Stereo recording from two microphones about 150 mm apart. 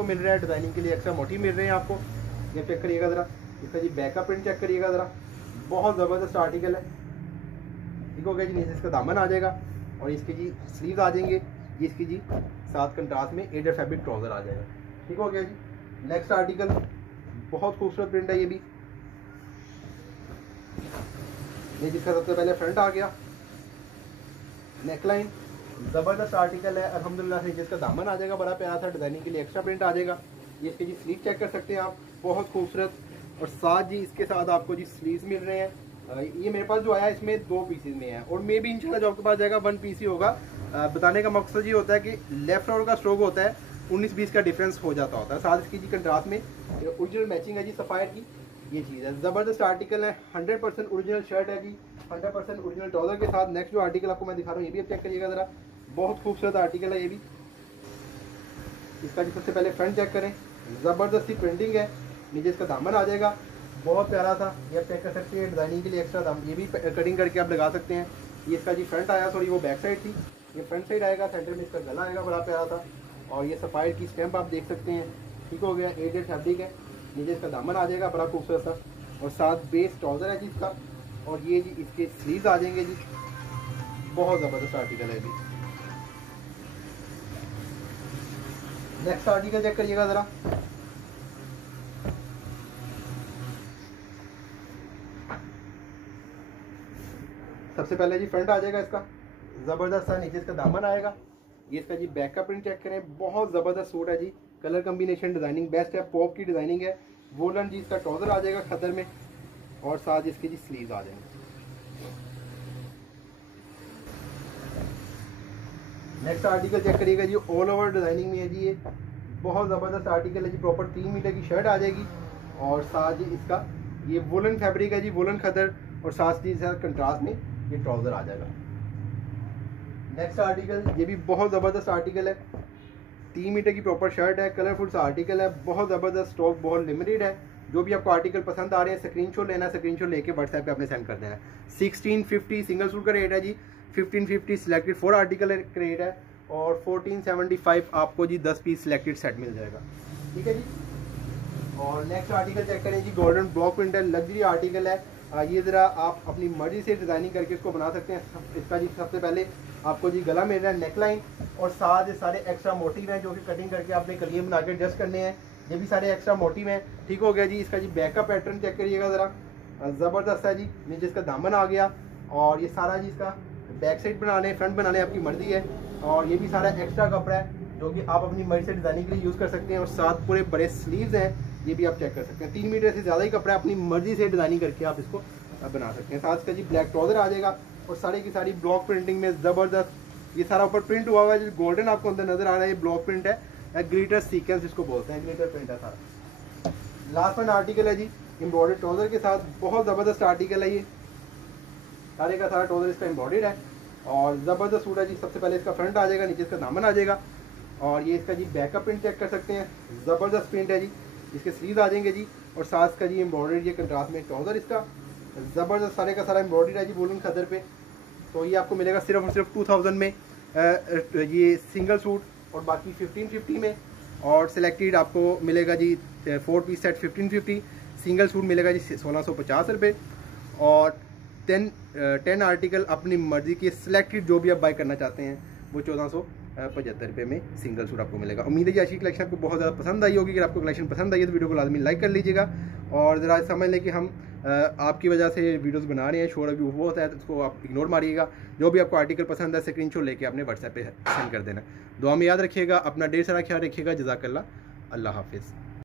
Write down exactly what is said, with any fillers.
मिल रहा है, डिजाइनिंग के लिए एक्स्ट्रा मोटी मिल रहे हैं आपको। ये चेक करिएगा ज़रा, इसका जी बैक का प्रिंट चेक करिएगा ज़रा, बहुत ज़बरदस्त आर्टिकल है। ठीक हो गया जी। नीचे इसका दामन आ जाएगा और इसके जी स्लीव्स आ जाएंगे, ये इसकी जी साथ कंट्रास्ट में एडर फैब्रिक ट्राउज़र आ जाएगा। ठीक हो गया जी। नेक्स्ट आर्टिकल, बहुत खूबसूरत प्रिंट है ये भी। ये जिसका सबसे पहले फ्रंट आ गया, नेकलाइन ज़बरदस्त आर्टिकल है अल्हम्दुलिल्लाह से। जिसका दामन आ जाएगा बड़ा प्यारा सा, डिजाइनिंग के लिए एक्स्ट्रा प्रिंट आ जाएगा। ये इसके जी स्लीव चेक कर सकते हैं आप, बहुत खूबसूरत। और साथ जी इसके साथ आपको जी स्लीव्स मिल रहे हैं। ये मेरे पास जो आया इसमें दो पीसेज में है और मे भी इंशाल्लाह जो आपके पास जाएगा वन पीस ही होगा। बताने का मकसद ये होता है कि लेफ्ट और का स्ट्रोक होता है उन्नीस बीस का डिफरेंस हो जाता होता है। साथ इसकी जी कंट्रास्ट में ओरिजिनल मैचिंग है जी सफ़ायर की, ये चीज़ है। ज़बरदस्त आर्टिकल है, हंड्रेड परसेंट ओरिजिनल शर्ट है जी, हंड्रेड परसेंट ओरिजिनल ट्राउज़र के साथ। नेक्स्ट जो आर्टिकल आपको मैं दिखा रहा हूँ ये भी आप चेक करिएगा ज़रा, बहुत खूबसूरत आर्टिकल है ये भी। इसका जी सबसे पहले फ्रंट चेक करें, ज़बरदस्ती प्रिंटिंग है। नीचे इसका दामन आ जाएगा, बहुत प्यारा था, ये आप चेक कर सकते हैं। डिजाइनिंग के लिए एक्स्ट्रा दाम, ये भी कटिंग करके आप लगा सकते हैं। ये इसका जी फ्रंट आया, सॉरी वो बैक साइड थी, ये फ्रंट साइड आएगा। सेंटर में इसका गला आएगा, बड़ा प्यारा था। और ये सफ़ायर की स्टैम्प आप देख सकते हैं। ठीक हो गया, एडेड फैब्रिक है। नीचे इसका दामन आ जाएगा, बड़ा खूबसूरत सा। और साथ बेस ट्राउज़र है जी इसका, और ये जी इसके स्लीव्स आ जाएंगे जी। बहुत ज़बरदस्त आर्टिकल है जी। नेक्स्ट आर्टिकल चेक करिएगा ज़रा, सबसे पहले जी फ्रंट आ जाएगा इसका, ज़बरदस्त सा। नीचे इसका दामन आएगा। ये इसका जी बैक का प्रिंट चेक करें, बहुत ज़बरदस्त सूट है जी। कलर कम्बिनेशन, डिज़ाइनिंग बेस्ट है, पॉप की डिज़ाइनिंग है। वोलन जी इसका ट्राउज़र आ जाएगा खदर में, और साथ इसके जी स्लीव्स आ जाएंगे। नेक्स्ट आर्टिकल चेक करिएगा जी, ऑल ओवर डिज़ाइनिंग में है जी। ये बहुत ज़बरदस्त आर्टिकल है जी, प्रॉपर तीन मीटर की शर्ट आ जाएगी। और साथ जी इसका ये वोलन फैब्रिक है जी, वोलन खदर, और साथ जी इसका कंट्रास्ट में ये ट्राउज़र आ जाएगा। नेक्स्ट आर्टिकल, ये भी बहुत ज़बरदस्त आर्टिकल है, तीन मीटर की प्रॉपर शर्ट है, कलरफुल सा आर्टिकल है, बहुत ज़बरदस्त। स्टॉक बहुत लिमिटेड है। जो भी आपको आर्टिकल पसंद आ रहे हैं स्क्रीनशॉट लेना, स्क्रीनशॉट लेके व्हाट्सएप पे आपने सेंड कर देना है। सिक्सटीन फिफ्टी सिंगल सूट का रेट है जी, fifteen fifty selected four article का रेट है, और फोर्टीन सेवेंटी फाइव आपको जी दस पीस सिलेक्टेड सेट मिल जाएगा। ठीक है जी। और नेक्स्ट आर्टिकल चेक करें जी, गोल्डन ब्लॉक प्रिंट है, लग्जरी आर्टिकल है। ये ज़रा आप अपनी मर्जी से डिज़ाइनिंग करके इसको बना सकते हैं। इसका जी सबसे पहले आपको जी गला मिल रहा है, नेकलाइन, और साथ ये सारे एक्स्ट्रा मोटिव हैं जो कि कटिंग करके आपने कलियाँ बना के एडजस्ट करने हैं। ये भी सारे एक्स्ट्रा मोटिव हैं। ठीक हो गया जी। इसका जी बैक का पैटर्न चेक करिएगा ज़रा, ज़बरदस्त है जी। नीचे इसका दामन आ गया, और ये सारा जी इसका बैक साइड बनाने फ्रंट बनाने आपकी मर्जी है। और ये भी सारा एक्स्ट्रा कपड़ा है जो कि आप अपनी मर्जी से डिज़ाइनिंग के लिए यूज़ कर सकते हैं। और साथ पूरे बड़े स्लीव्स हैं, ये भी आप चेक कर सकते हैं। तीन मीटर से ज़्यादा ही कपड़ा है, अपनी मर्जी से डिज़ाइनिंग करके आप इसको बना सकते हैं। साथ इसका जी ब्लैक ट्राउज़र आ जाएगा, और सारी की सारी ब्लॉक प्रिंटिंग में ज़बरदस्त। ये सारा ऊपर प्रिंट हुआ हुआ है, जो गोल्डन आपको अंदर नजर आ रहा है, ये ब्लॉक प्रिंट है, ग्लिटर सीक्वेंस इसको बोलते हैं, ग्लिटर प्रिंट है सारा। लास्ट वन आर्टिकल है जी, एम्ब्रॉयडर्ड ट्राउज़र के साथ, बहुत ज़बरदस्त आर्टिकल है ये। सारे का सारा ट्राउज़र इसका एम्ब्रॉयडर्ड है, और ज़बरदस्त सूट है जी। सबसे पहले इसका फ्रंट आ जाएगा, नीचे इसका दामन आ जाएगा, और ये इसका जी बैक का प्रिंट चेक कर सकते हैं, ज़बरदस्त प्रिंट है जी। इसके स्लीव्स आ जाएंगे जी, और साथ इसका जी एम्ब्रॉयडर्ड ये कंट्रास्ट में ट्राउज़र इसका ज़बरदस्त, सारे का सारा एम्ब्रॉयडर्ड है जी वुलन खदर पे। तो ये आपको मिलेगा सिर्फ और सिर्फ टू थाउजेंड में ये सिंगल सूट, और बाकी फिफ्टीन फिफ्टी में। और सिलेक्टेड आपको मिलेगा जी four piece set fifteen fifty, single suit मिलेगा जी सोलह सौ पचास रुपये। और टेन टेन आर्टिकल अपनी मर्जी की सिलेक्टेड जो भी आप बाय करना चाहते हैं वो चौदह सौ पचहत्तर रुपये में सिंगल सूट आपको मिलेगा। उम्मीद है कि आज की कलेक्शन आपको बहुत ज़्यादा पसंद आई होगी। अगर आपको कलेक्शन पसंद आई है तो वीडियो को लाजमी लाइक कर लीजिएगा, और ज़रा समझ लें कि हम आपकी वजह से वीडियोस बना रहे हैं, शोर अभी वो होता है तो उसको आप इग्नोर मारिएगा। जो भी आपको आर्टिकल पसंद है स्क्रीनशॉट लेके आपने व्हाट्सएप पे सेंड कर देना। दुआ में याद रखिएगा, अपना ढेर सारा ख्याल रखिएगा। जज़ाकल्लाह, अल्लाह हाफिज़।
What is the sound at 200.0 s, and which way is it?
Speech, 50° left (ahead or behind).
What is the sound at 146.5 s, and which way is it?
Speech, 25° left (ahead or behind).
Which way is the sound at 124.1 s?
35° left (ahead or behind).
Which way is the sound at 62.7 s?
35° left (ahead or behind).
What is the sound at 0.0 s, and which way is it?
Speech, 35° left (ahead or behind).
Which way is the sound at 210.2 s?
45° left (ahead or behind).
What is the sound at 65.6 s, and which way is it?
Speech, 30° left (ahead or behind).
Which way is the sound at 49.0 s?
30° left (ahead or behind).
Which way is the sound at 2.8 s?
35° left (ahead or behind).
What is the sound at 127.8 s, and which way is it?
Speech, 25° left (ahead or behind).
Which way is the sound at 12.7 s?
30° left (ahead or behind).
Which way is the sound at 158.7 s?
35° left (ahead or behind).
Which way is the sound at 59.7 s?
35° left (ahead or behind).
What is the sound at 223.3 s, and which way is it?
Speech, 35° left (ahead or behind).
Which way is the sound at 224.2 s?
55° left (ahead or behind).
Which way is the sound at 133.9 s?
40° left (ahead or behind).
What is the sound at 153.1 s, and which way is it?
A man's voice, 30° left (ahead or behind).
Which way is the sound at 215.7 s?
30° left (ahead or behind).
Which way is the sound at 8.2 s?
25° left (ahead or behind).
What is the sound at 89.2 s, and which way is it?
Speech, 35° left (ahead or behind).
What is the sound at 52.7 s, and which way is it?
Speech, 35° left (ahead or behind).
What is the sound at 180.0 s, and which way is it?
Speech, 50° left (ahead or behind).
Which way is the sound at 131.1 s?
35° left (ahead or behind).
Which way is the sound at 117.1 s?
35° left (ahead or behind).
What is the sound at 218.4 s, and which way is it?
Speech, 35° left (ahead or behind).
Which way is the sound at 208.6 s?
35° left (ahead or behind).